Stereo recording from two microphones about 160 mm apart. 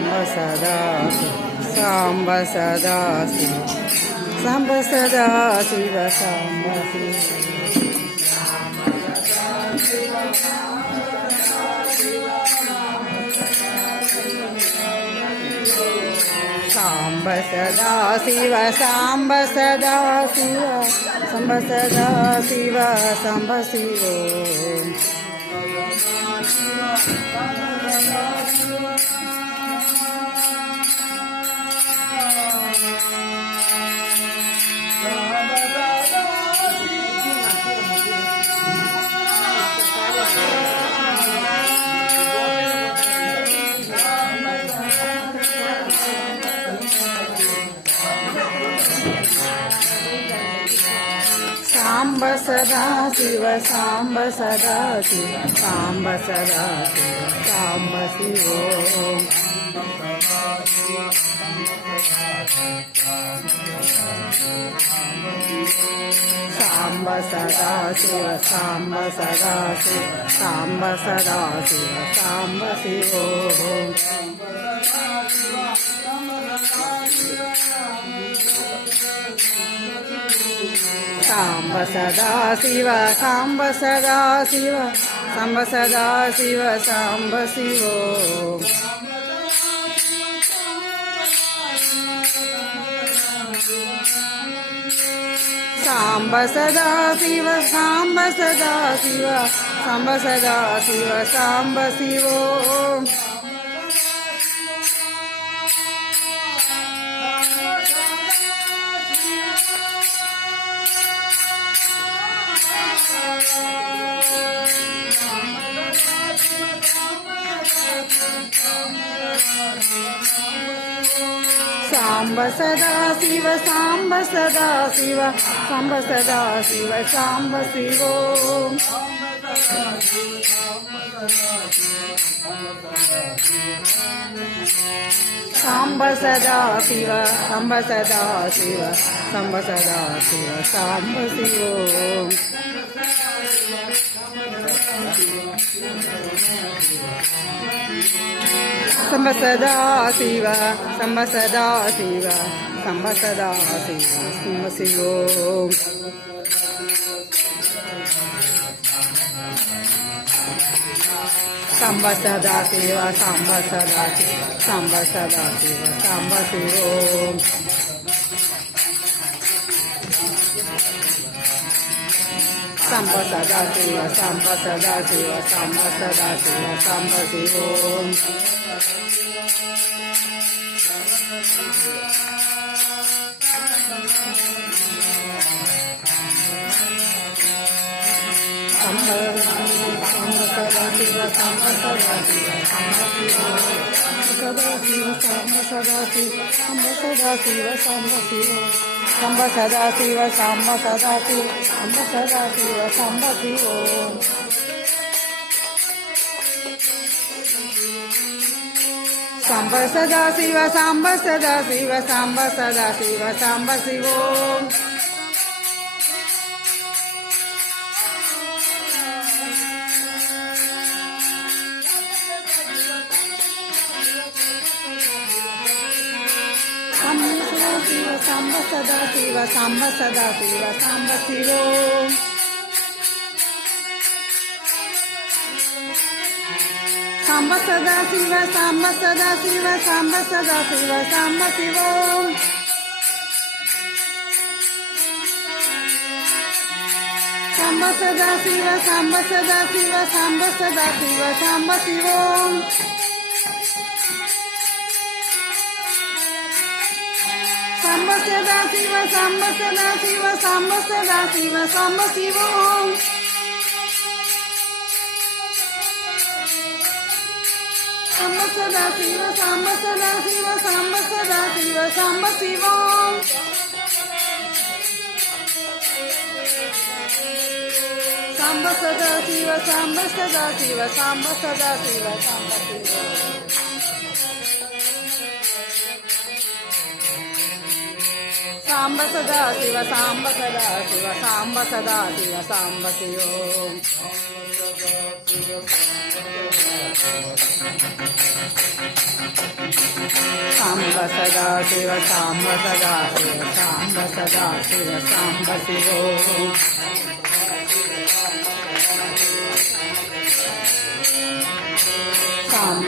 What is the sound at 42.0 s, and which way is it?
Music, 5° right (ahead or behind).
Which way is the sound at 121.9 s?
5° left (ahead or behind).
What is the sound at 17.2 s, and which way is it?
Music, centre (ahead or behind).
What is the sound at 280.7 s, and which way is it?
Music, centre (ahead or behind).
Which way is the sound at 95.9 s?
Centre (ahead or behind).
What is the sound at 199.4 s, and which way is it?
Music, 10° right (ahead or behind).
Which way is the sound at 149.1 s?
10° right (ahead or behind).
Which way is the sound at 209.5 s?
Centre (ahead or behind).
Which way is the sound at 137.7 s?
5° left (ahead or behind).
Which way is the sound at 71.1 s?
10° left (ahead or behind).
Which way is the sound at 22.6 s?
15° right (ahead or behind).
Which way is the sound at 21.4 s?
5° right (ahead or behind).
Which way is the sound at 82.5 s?
Centre (ahead or behind).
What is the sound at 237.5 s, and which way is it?
Music, 25° right (ahead or behind).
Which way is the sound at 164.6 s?
10° left (ahead or behind).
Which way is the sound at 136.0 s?
10° left (ahead or behind).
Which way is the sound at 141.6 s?
5° left (ahead or behind).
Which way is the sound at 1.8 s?
Centre (ahead or behind).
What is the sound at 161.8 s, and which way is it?
Music, centre (ahead or behind).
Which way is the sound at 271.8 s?
10° left (ahead or behind).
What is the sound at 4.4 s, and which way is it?
Music, centre (ahead or behind).